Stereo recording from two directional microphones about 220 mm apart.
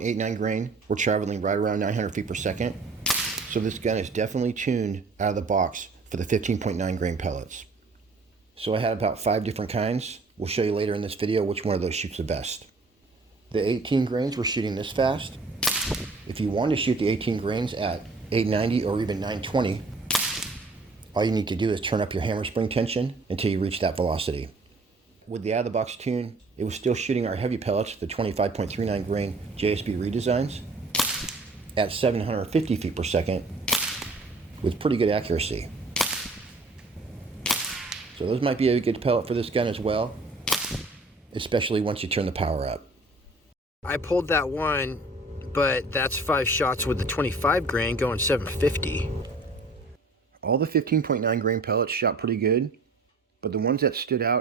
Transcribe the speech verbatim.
eight nine grain. We're traveling right around nine hundred feet per second. So this gun is definitely tuned out of the box for the fifteen point nine grain pellets. So I had about five different kinds. We'll show you later in this video which one of those shoots the best. The eighteen grains we're shooting this fast. If you want to shoot the eighteen grains at eight ninety or even nine twenty, all you need to do is turn up your hammer spring tension until you reach that velocity. With the out-of-the-box tune, it was still shooting our heavy pellets, the twenty-five point three nine grain J S B redesigns, at seven hundred fifty feet per second with pretty good accuracy. So those might be a good pellet for this gun as well, especially once you turn the power up. I pulled that one, but that's five shots with the twenty-five grain going seven fifty. All the fifteen point nine grain pellets shot pretty good, but the ones that stood out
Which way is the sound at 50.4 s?
45° right (ahead or behind).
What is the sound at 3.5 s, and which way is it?
Speech, 35° right (ahead or behind).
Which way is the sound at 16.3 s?
20° right (ahead or behind).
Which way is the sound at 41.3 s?
25° right (ahead or behind).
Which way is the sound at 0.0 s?
35° right (ahead or behind).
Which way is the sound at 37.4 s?
Centre (ahead or behind).